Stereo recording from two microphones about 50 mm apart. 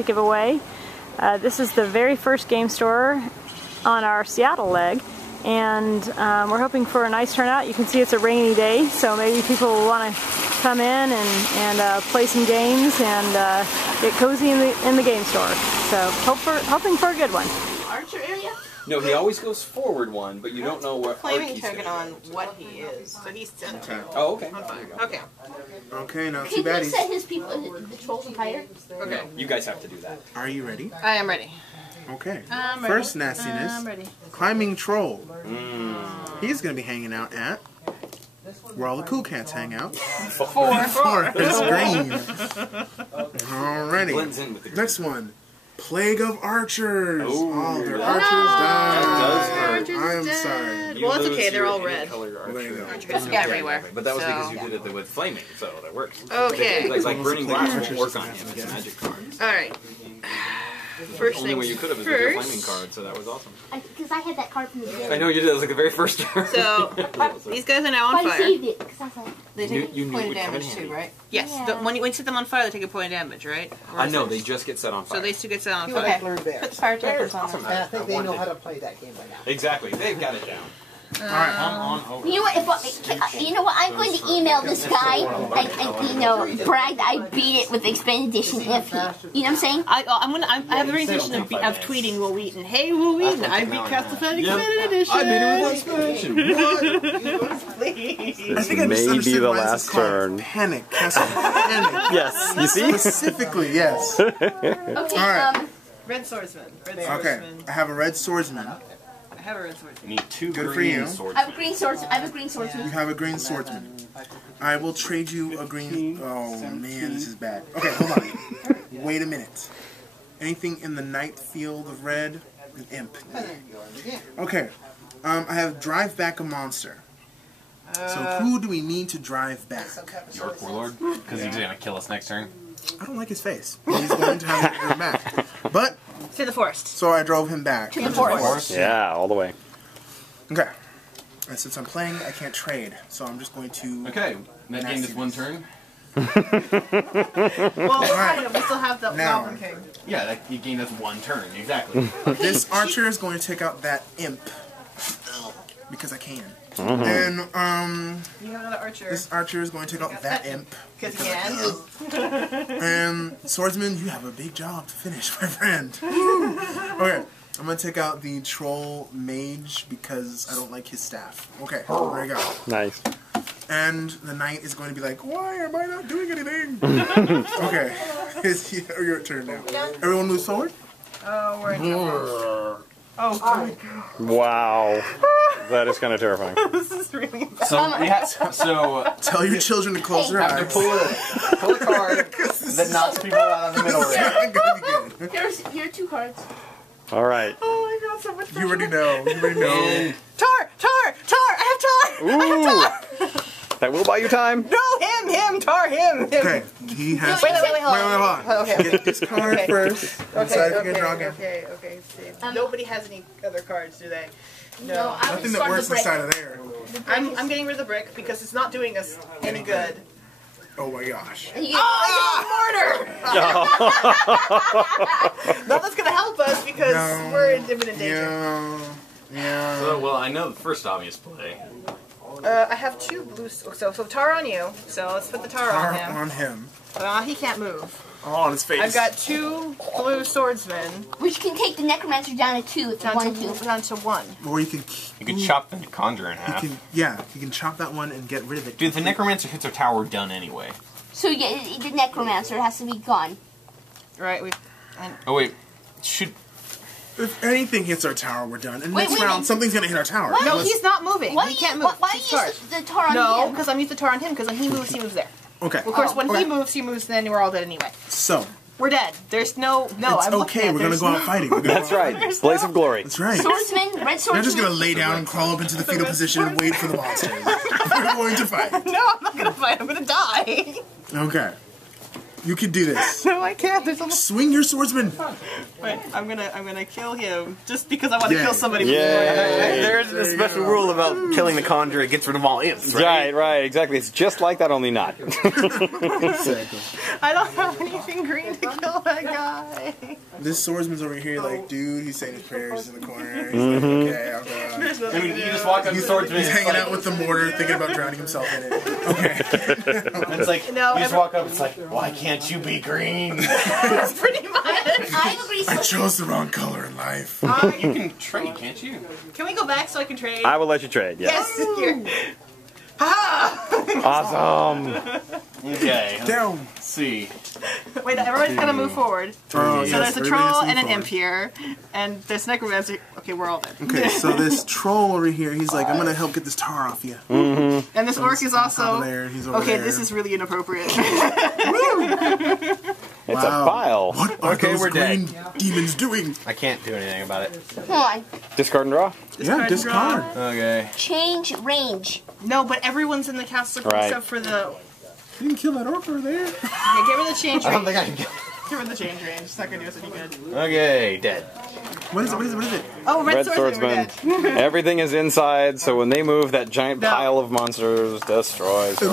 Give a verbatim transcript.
giveaway. Uh, this is the very first game store on our Seattle leg, and um, we're hoping for a nice turnout. You can see it's a rainy day, so maybe people will want to come in and, and uh, play some games and uh, get cozy in the in the game store. So hope for, hoping for a good one. Archer area? No, he always goes forward one, but you don't know what claiming token on what he is. So he's center. Oh, okay. Okay. Okay, not too bad. Can you set his people, the trolls on fire? Okay. You guys have to do that. Are you ready? I am ready. Okay. I'm ready. First nastiness. I'm ready. Climbing troll. Mm. He's going to be hanging out at where all the cool cats hang out. Four. Four. It's green. Alrighty. Next one. Plague of Archers. Ooh, oh, their archers died. That does hurt. I am sorry. You well, it's okay. They're all red. Well, there you go. Archers get everywhere. But that was so. because you did it with flaming, so that works. Okay. Like, like burning glass won't work on him. It's magic cards. All right. First the only way you could have is with your flaming card, so that was awesome. Because I, I had that card from the beginning. I know you did. It was like the very first turn. So these guys are now on fire. I saved it because I was like, they take you, you a point of damage too, right? Yes. Yeah. The, when, you, when you set them on fire, they take a point of damage, right? I know. They just get set on fire. So they still get set on fire. Okay. Put fire takers on them. I think they know how to play that game by now. Exactly. They've got it down. Um, All right, I'm on over. You know what? If I, you know what? I'm going to email this guy and, and you know brag that I beat it with the expanded edition. If he, you know what I'm saying? I, I'm gonna. I, I have the intention of, of tweeting Will Wheaton. Hey, Will Wheaton, I beat Castlevania Expanded Edition. I beat it with explanation. What? Please. I think I maybe the last turn. Panic, Castlevania. Yes. You see? Specifically, yes. Okay. All right. Um, red swordsman. Red okay. Swordsman. I have a red swordsman. I have a red swordsman. You need two Good green for you. swordsmen. I have a green swordsman. I have a green swordsman. You have a green swordsman. I will trade you a green... Oh, man, this is bad. Okay, hold on. Wait a minute. Anything in the night field of red? An imp. Okay. Um, I have drive back a monster. So who do we need to drive back? York Warlord? Because he's going to kill us next turn. I don't like his face. He's going to have to go back. But... To the forest. So I drove him back. To the forest. forest. Yeah, all the way. Okay. And since I'm playing, I can't trade. So I'm just going to... Okay. That game is one turn. Well, right. We still have the Goblin King. Yeah, that game is one turn. Exactly. This archer is going to take out that imp. Because I can. Mm-hmm. And, um... You have another archer. This archer is going to take out that imp. Because he can. And, swordsman, you have a big job to finish, my friend. Okay, I'm going to take out the troll mage because I don't like his staff. Okay, there you go. Nice. And the knight is going to be like, why am I not doing anything? Okay, it's your turn now. Everyone move forward? Oh, we're in trouble. Oh, God. Wow. That is kind of terrifying. This is really bad. So, um, yeah, so uh, tell your children to close their eyes. Have to pull a, pull a card that knocks people out of the middle. Right? Here's, here are two cards. All right. Oh my God, so much pressure. You already know. You already know. Tar, tar, tar. I have tar. Ooh. I have tar. That will buy you time. No, him, him, tar, him, him. Okay, he has. Wait, wait, wait, hold on. Wait, wait, hold on. Okay. Get this card okay. first. Okay, okay, okay, okay, draw again. okay, okay. Um, Nobody has any other cards, do they? No. no I Nothing that works inside of there. I'm, I'm getting rid of the brick because it's not doing us any good. Oh my gosh. Oh, I got a mortar! No, that's going to help us because no. we're in imminent danger. Yeah. yeah. So, well, I know the first obvious play. Uh, I have two blue. So, so tar on you. So let's put the tar, tar on him. on him. Well, he can't move. Oh, on his face. I've got two blue swordsmen. Which can take the necromancer down to two if down you want to. to. Down to one. Or you can. You can chop the conjure in half. You can, yeah, you can chop that one and get rid of it. Dude, if the necromancer hits our tower, we're done anyway. So yeah, the necromancer has to be gone. Right. We. Oh wait. Should. If anything hits our tower, we're done. And wait, next wait, round, wait. something's going to hit our tower. Why? No, Unless... he's not moving. Why he can't move. Why, why use the, the tar on no, him? No, because I'm using the tar on him, because when he moves, he moves there. Okay. Of course, oh, when okay. he moves, he moves, then we're all dead anyway. So. We're dead. There's no... No, it's I'm okay. We're going to go out fighting. That's go right. Out. Blaze no... of glory. That's right. Swordsman, red swordsman. You're just going to lay down and crawl up into the fetal position and wait for the monster. We're going to fight. No, I'm not going to fight. I'm going to die. Okay. You can do this. No, I can't. There's almost... Swing your swordsman. Wait, I'm gonna, I'm gonna kill him just because I want to yeah. kill somebody. Yeah. There's there a special go. rule about killing the conjurer. It gets rid of all imps. Right? right, right, exactly. It's just like that, only not. Exactly. I don't have anything green to kill that guy. This swordsman's over here, like, dude. He's saying his prayers in the corner. He's mm-hmm. like, okay, I'm done. I mean, you just walk up to the swordsman. He's hanging like... out with the mortar, thinking about drowning himself in it. Okay. And it's like no, you just walk up. It's like, why can't Can't you be green? That's pretty much. I, I chose the wrong color in life. Uh, you can trade, can't you? Can we go back so I can trade? I will let you trade, yes. Yes, here. Awesome. Okay. Down. Let's see. Wait, everybody's gonna move forward. Oh, so yes, there's a troll and an forward. imp here, and there's necromancer. Okay, we're all dead. Okay, so this troll over here, he's like, I'm gonna help get this tar off you. Mm-hmm. And this so orc is also. There, he's over okay, there. This is really inappropriate. It's wow. a pile. What are okay, those we're green dead. demons doing? I can't do anything about it. Come on. Discard and draw? Discard yeah, discard. Draw. Okay. Change range. No, but everyone's in the castle right. except for the... You can kill that orc over there. Okay, give her the change range. I don't think I can kill Give her the change range. It's not going to do us any good. Okay, dead. What is it? What is it? What is it? Oh, red, red swordsman. swordsman. Everything is inside, so when they move, that giant no. pile of monsters destroys.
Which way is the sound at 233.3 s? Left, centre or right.
Centre.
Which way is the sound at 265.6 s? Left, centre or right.
Centre.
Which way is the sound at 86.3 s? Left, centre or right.
Left.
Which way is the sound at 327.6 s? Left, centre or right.
Centre.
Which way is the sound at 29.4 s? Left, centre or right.
Left.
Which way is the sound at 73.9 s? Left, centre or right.
Left.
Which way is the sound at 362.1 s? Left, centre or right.
Centre.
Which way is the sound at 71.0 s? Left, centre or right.
Centre.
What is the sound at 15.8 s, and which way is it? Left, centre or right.
Speech, centre.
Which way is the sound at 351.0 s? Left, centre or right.
Centre.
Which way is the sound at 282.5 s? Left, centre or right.
Centre.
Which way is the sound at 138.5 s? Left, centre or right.
Centre.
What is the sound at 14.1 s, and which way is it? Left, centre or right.
Speech, left.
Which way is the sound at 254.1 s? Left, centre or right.
Centre.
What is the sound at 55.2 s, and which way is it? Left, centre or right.
A man's voice, left.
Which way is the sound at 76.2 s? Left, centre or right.
Left.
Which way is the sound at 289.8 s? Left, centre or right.
Right.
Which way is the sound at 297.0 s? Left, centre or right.
Centre.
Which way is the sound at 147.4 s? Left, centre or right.
Centre.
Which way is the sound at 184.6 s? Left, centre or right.
Centre.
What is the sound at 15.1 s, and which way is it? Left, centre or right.
Speech, centre.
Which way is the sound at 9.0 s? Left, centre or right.
Left.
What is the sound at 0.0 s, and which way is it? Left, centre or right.
Speech, centre.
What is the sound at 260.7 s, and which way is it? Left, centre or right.
Speech, centre.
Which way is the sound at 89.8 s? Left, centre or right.
Centre.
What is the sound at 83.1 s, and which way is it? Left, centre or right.
A woman's voice, left.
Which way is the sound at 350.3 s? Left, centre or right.
Centre.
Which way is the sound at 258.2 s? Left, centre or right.
Centre.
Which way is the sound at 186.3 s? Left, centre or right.
Centre.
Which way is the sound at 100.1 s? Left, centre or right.
Centre.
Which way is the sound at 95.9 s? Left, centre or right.
Left.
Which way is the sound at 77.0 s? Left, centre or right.
Left.